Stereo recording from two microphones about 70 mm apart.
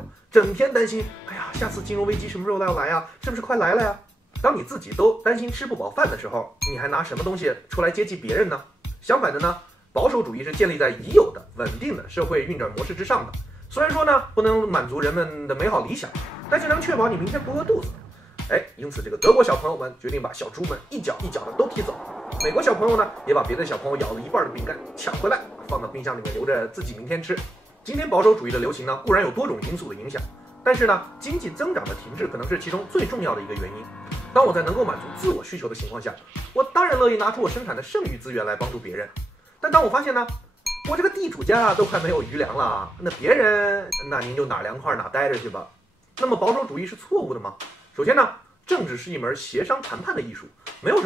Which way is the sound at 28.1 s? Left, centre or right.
Centre.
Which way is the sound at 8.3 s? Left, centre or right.
Centre.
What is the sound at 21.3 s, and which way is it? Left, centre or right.
Music, centre.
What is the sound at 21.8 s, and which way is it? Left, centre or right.
Speech, centre.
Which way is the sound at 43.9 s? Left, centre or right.
Centre.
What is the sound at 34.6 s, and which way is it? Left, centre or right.
Speech, centre.